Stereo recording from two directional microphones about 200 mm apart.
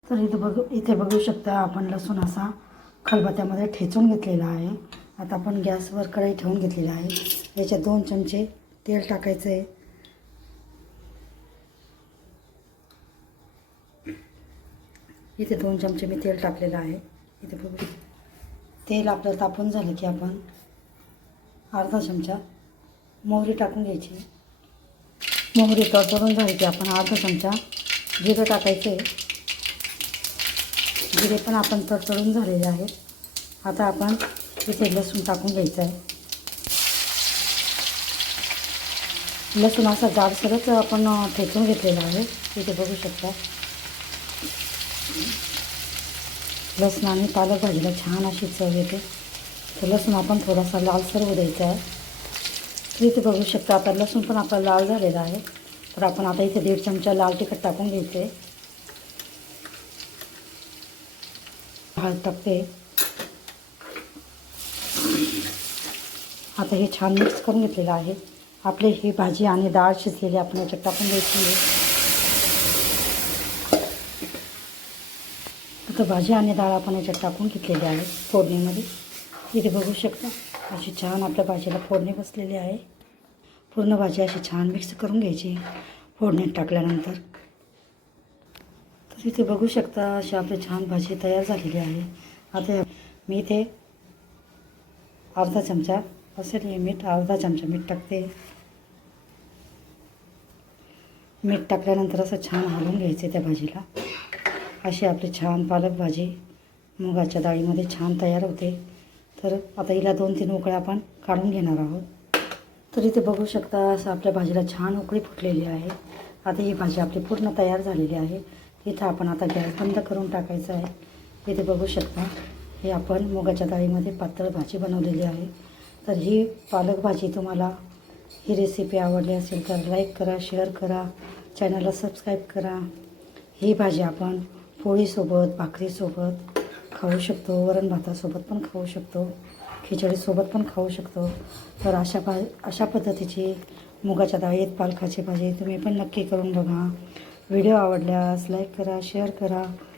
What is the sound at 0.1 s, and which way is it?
A woman's voice, 5° right (ahead or behind).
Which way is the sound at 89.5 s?
Centre (ahead or behind).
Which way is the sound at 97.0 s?
5° left (ahead or behind).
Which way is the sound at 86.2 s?
Centre (ahead or behind).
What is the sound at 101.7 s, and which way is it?
Speech, 5° left (ahead or behind).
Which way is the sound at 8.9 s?
40° left (ahead or behind).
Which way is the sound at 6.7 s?
20° left (ahead or behind).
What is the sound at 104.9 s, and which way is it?
Speech, 5° left (ahead or behind).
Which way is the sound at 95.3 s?
5° left (ahead or behind).